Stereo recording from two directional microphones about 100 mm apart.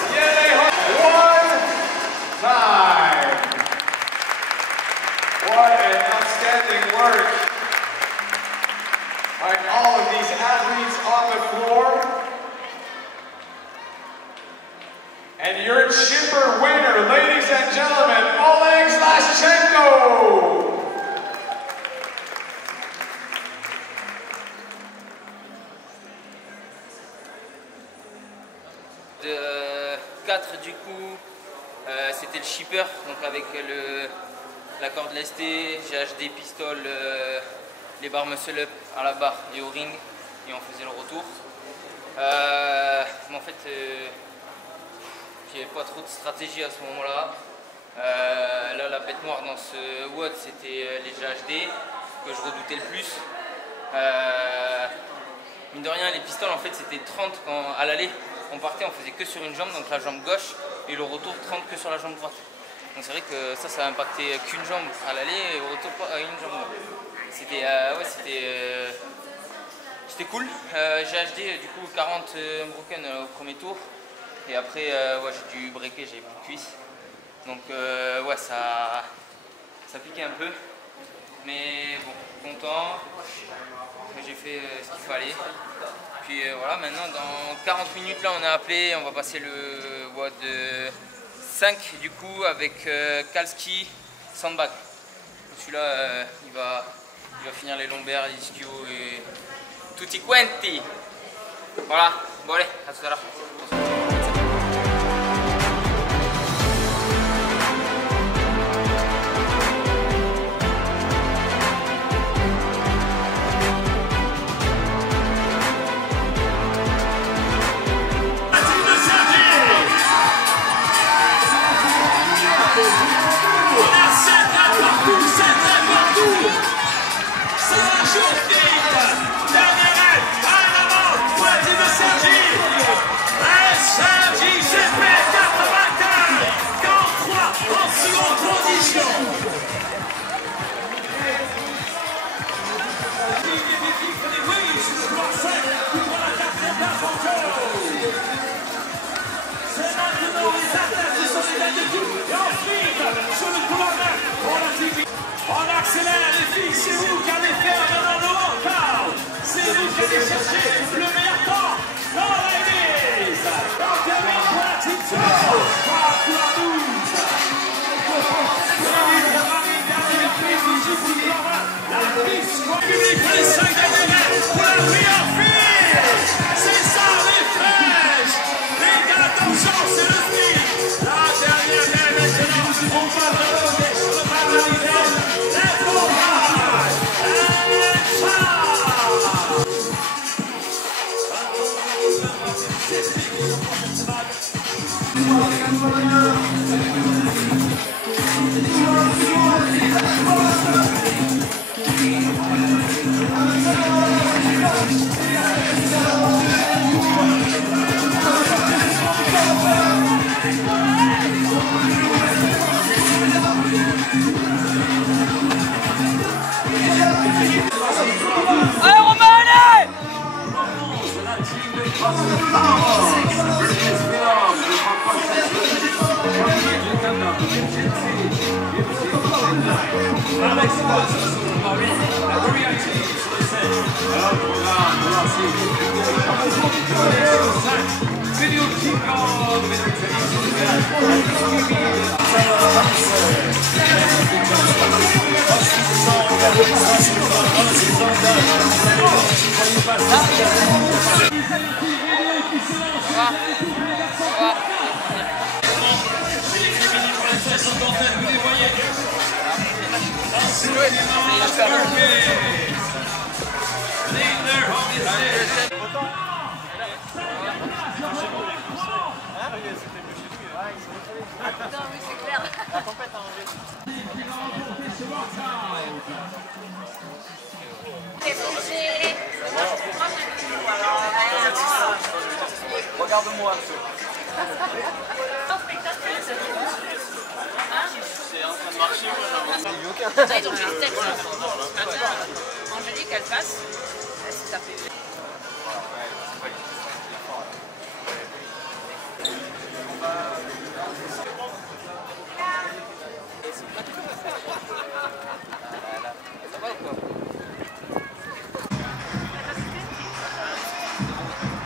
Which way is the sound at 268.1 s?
5° right (ahead or behind).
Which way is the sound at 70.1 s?
5° right (ahead or behind).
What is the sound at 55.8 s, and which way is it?
Speech, 5° right (ahead or behind).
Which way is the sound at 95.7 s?
Centre (ahead or behind).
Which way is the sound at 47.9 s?
5° right (ahead or behind).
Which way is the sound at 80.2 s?
5° right (ahead or behind).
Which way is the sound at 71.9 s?
5° right (ahead or behind).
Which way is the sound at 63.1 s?
5° right (ahead or behind).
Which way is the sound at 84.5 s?
5° right (ahead or behind).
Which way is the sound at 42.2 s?
5° right (ahead or behind).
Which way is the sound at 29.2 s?
5° right (ahead or behind).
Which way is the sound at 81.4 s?
5° right (ahead or behind).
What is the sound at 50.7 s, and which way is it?
Speech, 5° right (ahead or behind).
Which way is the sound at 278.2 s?
5° right (ahead or behind).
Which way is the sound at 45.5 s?
5° right (ahead or behind).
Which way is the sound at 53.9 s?
5° right (ahead or behind).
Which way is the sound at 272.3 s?
10° right (ahead or behind).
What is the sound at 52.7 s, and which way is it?
Speech, 5° right (ahead or behind).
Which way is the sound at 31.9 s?
Centre (ahead or behind).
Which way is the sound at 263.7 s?
20° right (ahead or behind).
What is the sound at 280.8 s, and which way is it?
Speech, 25° right (ahead or behind).